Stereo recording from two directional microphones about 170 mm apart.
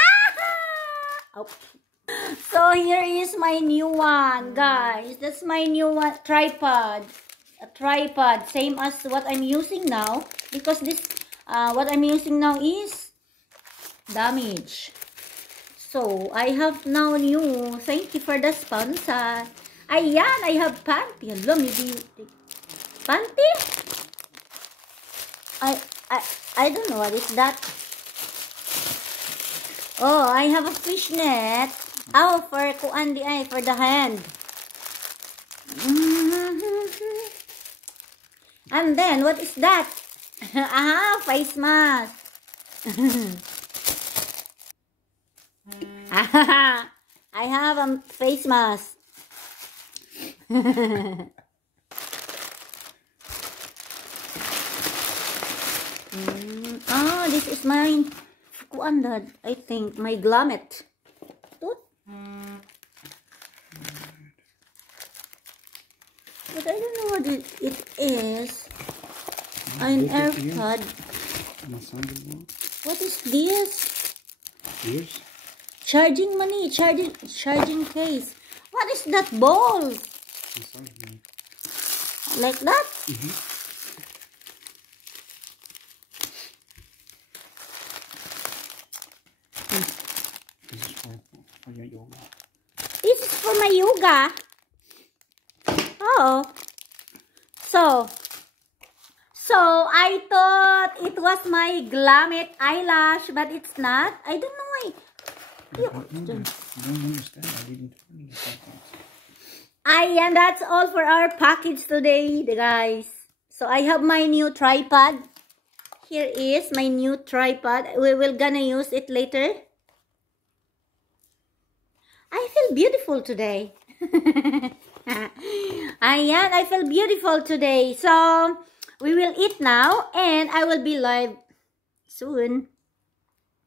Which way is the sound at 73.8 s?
70° left (ahead or behind).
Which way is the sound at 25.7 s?
15° left (ahead or behind).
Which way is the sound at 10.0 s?
75° left (ahead or behind).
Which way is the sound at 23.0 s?
10° left (ahead or behind).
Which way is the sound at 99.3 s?
10° left (ahead or behind).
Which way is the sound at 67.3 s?
15° right (ahead or behind).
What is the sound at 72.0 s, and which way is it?
Speech, 75° left (ahead or behind).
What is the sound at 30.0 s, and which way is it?
Speech, 15° left (ahead or behind).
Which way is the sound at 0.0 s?
10° left (ahead or behind).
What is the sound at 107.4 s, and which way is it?
Speech, 70° left (ahead or behind).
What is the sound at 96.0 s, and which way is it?
Speech, 10° left (ahead or behind).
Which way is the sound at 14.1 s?
Centre (ahead or behind).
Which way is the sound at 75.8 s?
25° right (ahead or behind).